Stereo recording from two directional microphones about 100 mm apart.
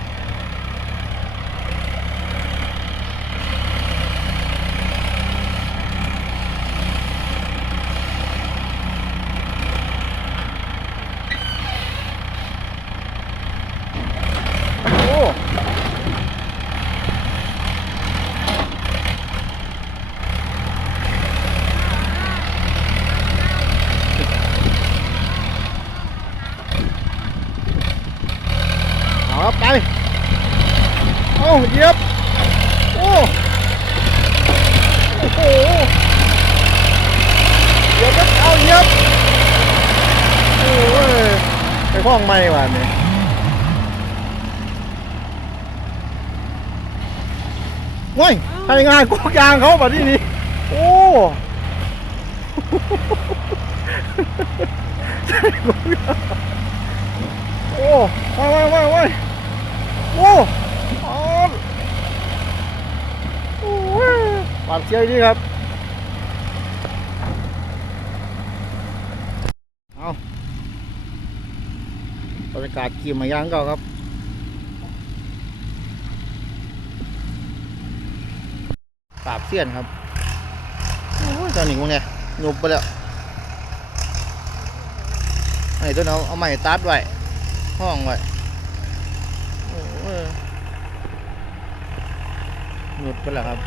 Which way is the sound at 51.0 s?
20° left (ahead or behind).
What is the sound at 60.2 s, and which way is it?
Speech, 30° left (ahead or behind).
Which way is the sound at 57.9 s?
30° left (ahead or behind).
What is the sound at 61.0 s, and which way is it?
Vehicle, 25° left (ahead or behind).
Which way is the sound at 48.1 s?
35° left (ahead or behind).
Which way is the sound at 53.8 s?
20° left (ahead or behind).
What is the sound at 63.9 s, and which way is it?
Cat, 20° left (ahead or behind).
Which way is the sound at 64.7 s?
20° left (ahead or behind).